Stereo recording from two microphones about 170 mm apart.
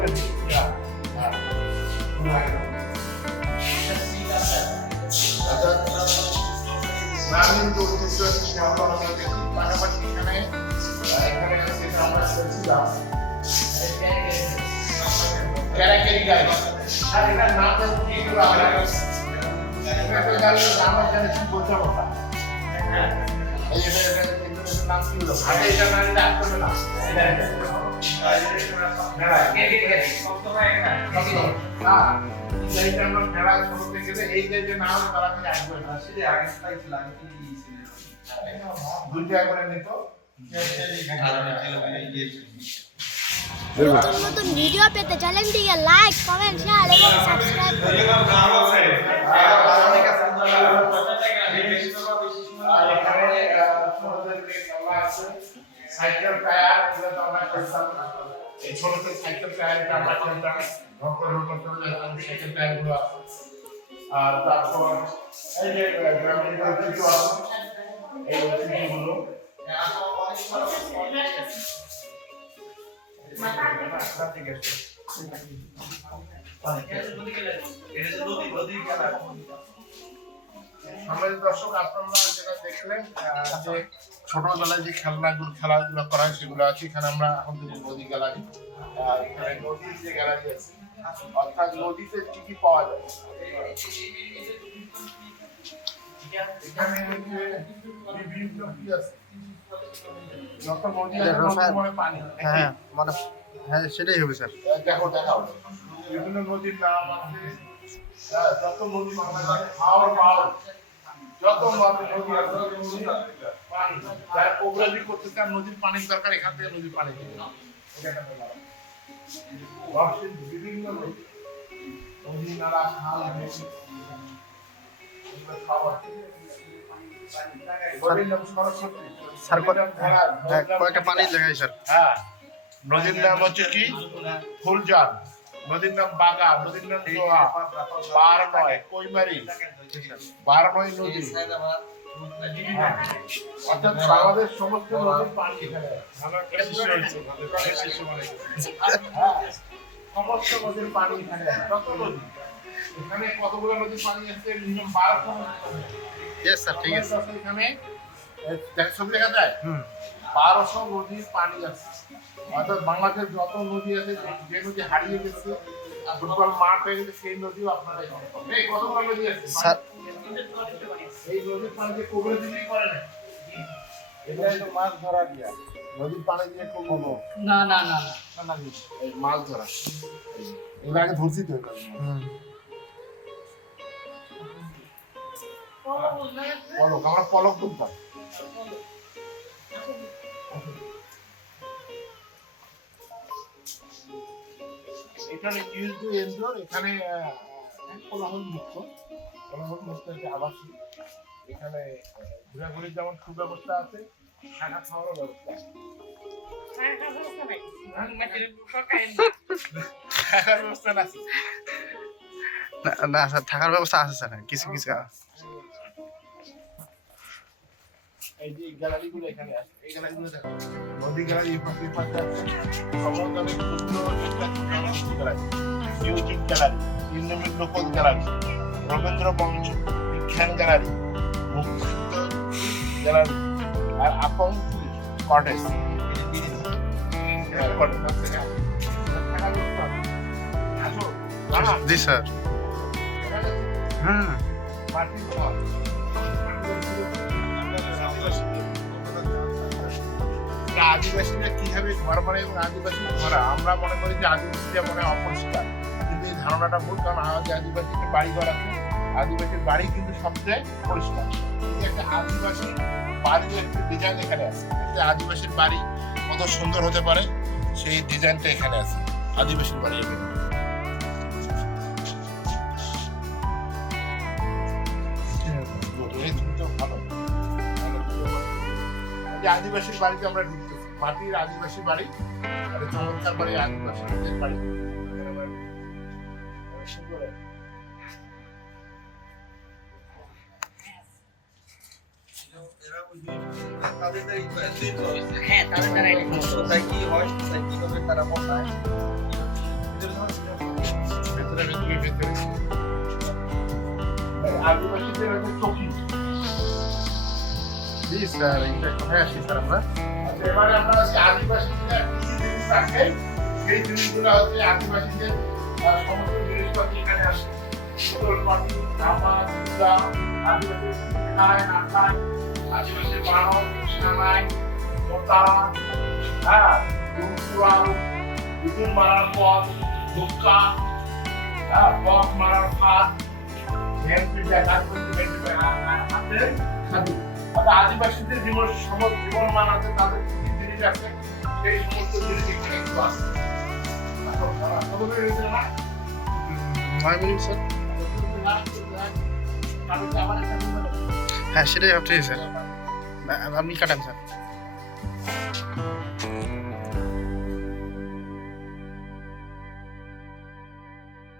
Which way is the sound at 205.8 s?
Centre (ahead or behind).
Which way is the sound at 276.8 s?
Centre (ahead or behind).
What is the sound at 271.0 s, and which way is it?
Music, centre (ahead or behind).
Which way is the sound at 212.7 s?
Centre (ahead or behind).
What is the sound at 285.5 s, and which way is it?
Music, centre (ahead or behind).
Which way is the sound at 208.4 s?
50° left (ahead or behind).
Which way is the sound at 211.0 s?
5° right (ahead or behind).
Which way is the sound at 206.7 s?
45° left (ahead or behind).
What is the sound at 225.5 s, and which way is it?
Music, centre (ahead or behind).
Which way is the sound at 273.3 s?
Centre (ahead or behind).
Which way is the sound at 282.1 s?
Centre (ahead or behind).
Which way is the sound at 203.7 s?
30° right (ahead or behind).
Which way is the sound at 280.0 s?
25° right (ahead or behind).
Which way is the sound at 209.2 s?
10° right (ahead or behind).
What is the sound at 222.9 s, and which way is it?
Speech, centre (ahead or behind).